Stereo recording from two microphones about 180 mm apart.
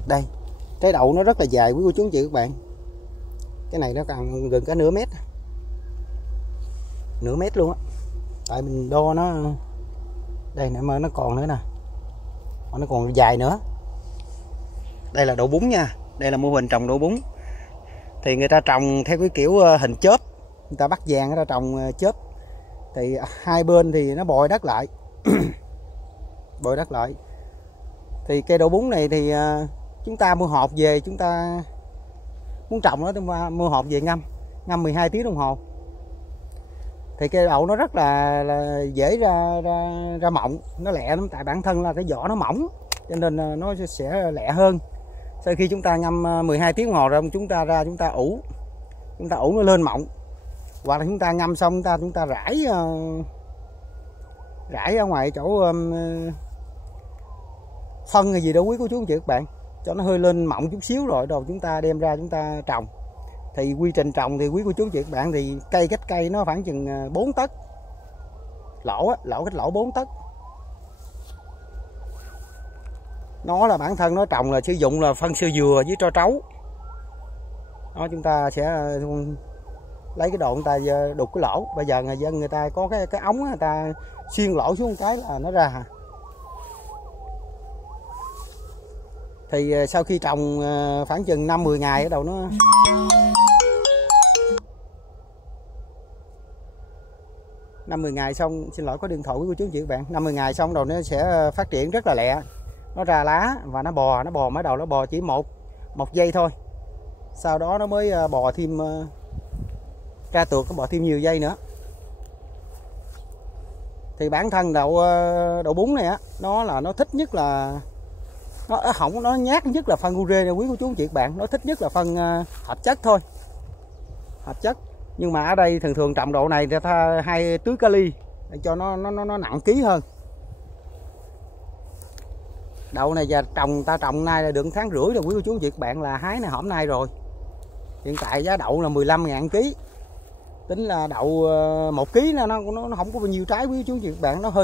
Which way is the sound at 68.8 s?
15° left (ahead or behind).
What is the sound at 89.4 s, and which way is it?
A man's voice, 15° left (ahead or behind).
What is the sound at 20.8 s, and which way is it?
Speech, 20° left (ahead or behind).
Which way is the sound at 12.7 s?
20° left (ahead or behind).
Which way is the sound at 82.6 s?
15° left (ahead or behind).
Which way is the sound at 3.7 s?
20° left (ahead or behind).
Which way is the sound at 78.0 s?
10° left (ahead or behind).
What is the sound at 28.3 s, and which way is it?
Speech, 15° left (ahead or behind).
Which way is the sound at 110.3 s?
15° left (ahead or behind).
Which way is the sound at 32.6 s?
20° left (ahead or behind).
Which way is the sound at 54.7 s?
15° left (ahead or behind).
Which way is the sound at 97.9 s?
15° left (ahead or behind).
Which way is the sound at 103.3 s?
15° left (ahead or behind).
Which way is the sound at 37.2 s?
15° left (ahead or behind).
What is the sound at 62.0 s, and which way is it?
Speech, 15° left (ahead or behind).